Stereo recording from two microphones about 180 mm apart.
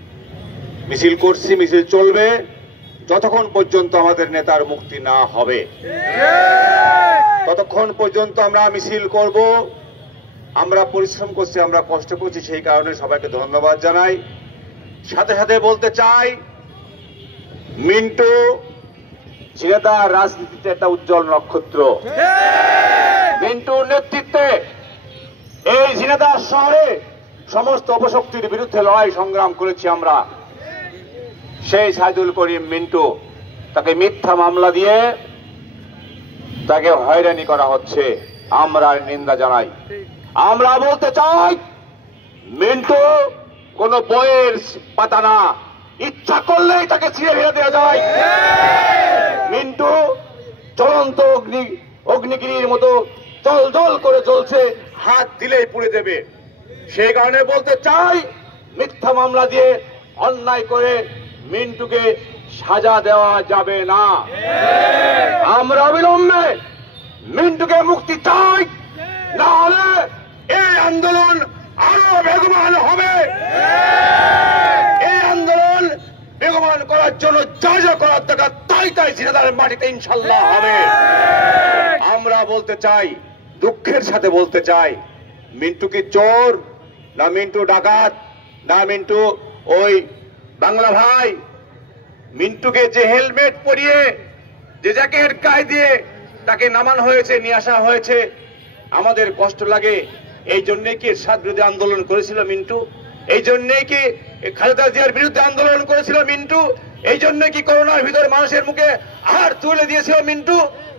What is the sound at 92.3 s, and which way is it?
A man's voice, 45° right (ahead or behind).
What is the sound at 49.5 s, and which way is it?
Speech, 15° right (ahead or behind).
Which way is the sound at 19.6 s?
35° right (ahead or behind).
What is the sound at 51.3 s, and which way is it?
A man's voice, 40° right (ahead or behind).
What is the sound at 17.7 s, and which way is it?
A man's voice, 45° right (ahead or behind).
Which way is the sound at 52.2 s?
15° right (ahead or behind).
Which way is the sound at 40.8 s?
35° right (ahead or behind).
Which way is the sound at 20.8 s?
15° right (ahead or behind).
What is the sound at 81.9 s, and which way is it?
Speech, 50° right (ahead or behind).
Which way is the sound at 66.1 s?
35° right (ahead or behind).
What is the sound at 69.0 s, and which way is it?
Speech, 35° right (ahead or behind).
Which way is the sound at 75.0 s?
50° right (ahead or behind).